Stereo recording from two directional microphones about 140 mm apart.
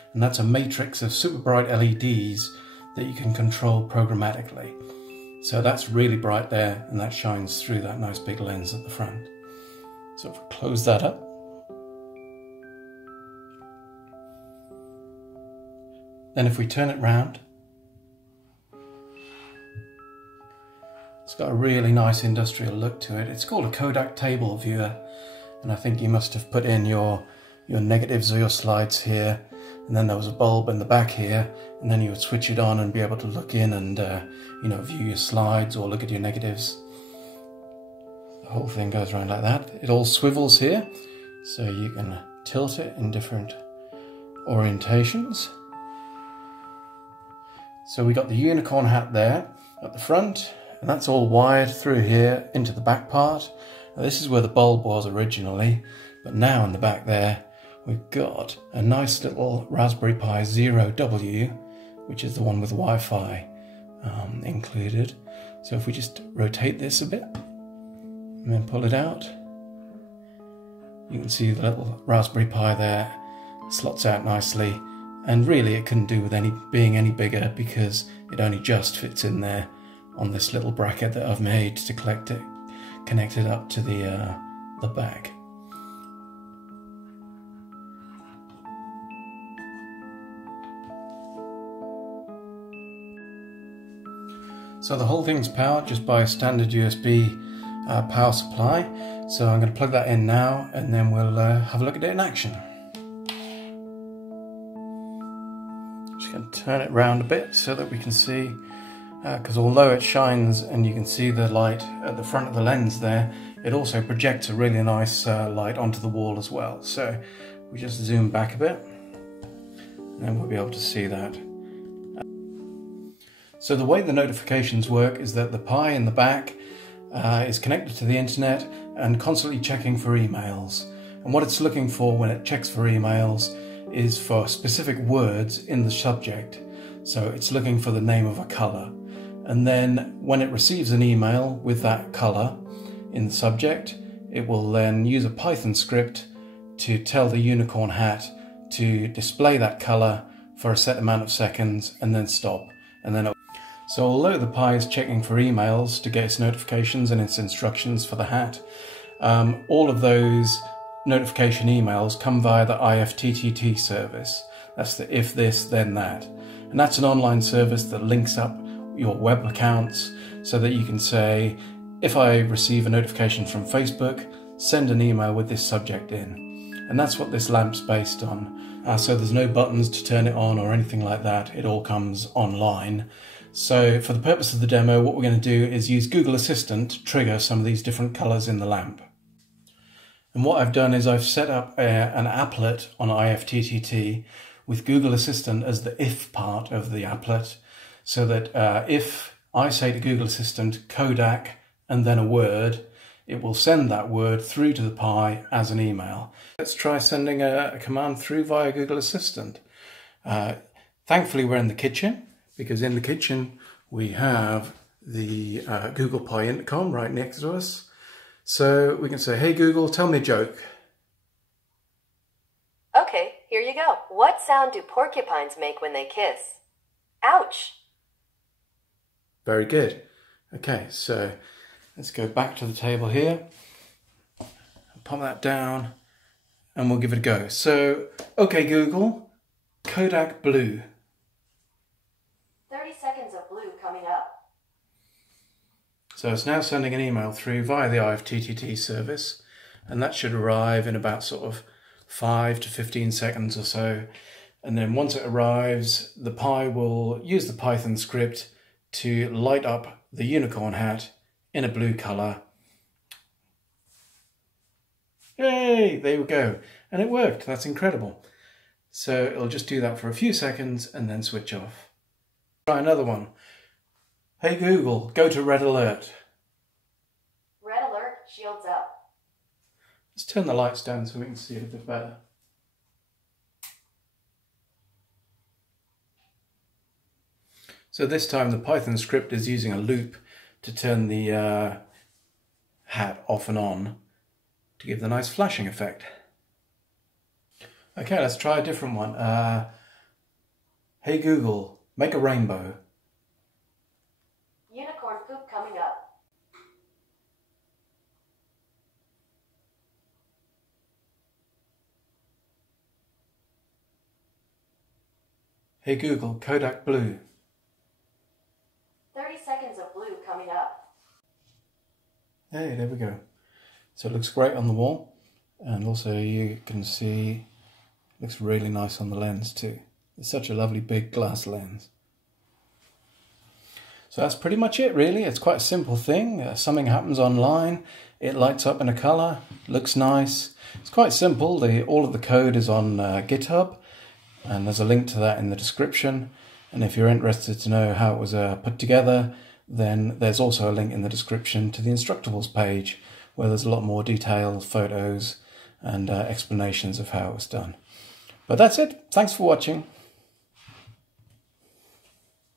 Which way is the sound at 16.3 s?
45° right (ahead or behind).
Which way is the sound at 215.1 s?
25° left (ahead or behind).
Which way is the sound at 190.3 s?
45° right (ahead or behind).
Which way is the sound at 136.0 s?
45° right (ahead or behind).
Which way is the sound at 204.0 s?
65° right (ahead or behind).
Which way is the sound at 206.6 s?
15° right (ahead or behind).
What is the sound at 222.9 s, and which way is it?
A woman's voice, 15° right (ahead or behind).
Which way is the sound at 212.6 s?
15° left (ahead or behind).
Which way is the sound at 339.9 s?
40° right (ahead or behind).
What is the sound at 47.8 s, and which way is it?
Speech, 35° right (ahead or behind).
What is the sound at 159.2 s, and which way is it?
Speech, 50° right (ahead or behind).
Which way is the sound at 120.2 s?
Centre (ahead or behind).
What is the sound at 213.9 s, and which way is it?
Speech, 35° left (ahead or behind).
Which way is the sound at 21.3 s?
40° right (ahead or behind).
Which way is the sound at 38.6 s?
40° right (ahead or behind).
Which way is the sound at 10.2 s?
45° right (ahead or behind).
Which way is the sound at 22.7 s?
35° right (ahead or behind).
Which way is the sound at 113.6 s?
5° right (ahead or behind).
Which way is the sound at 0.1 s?
40° right (ahead or behind).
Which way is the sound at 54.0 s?
40° right (ahead or behind).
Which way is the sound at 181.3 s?
55° right (ahead or behind).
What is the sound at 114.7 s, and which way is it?
Speech, 15° left (ahead or behind).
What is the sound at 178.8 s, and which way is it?
Speech, 60° right (ahead or behind).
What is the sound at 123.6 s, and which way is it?
Speech, 45° right (ahead or behind).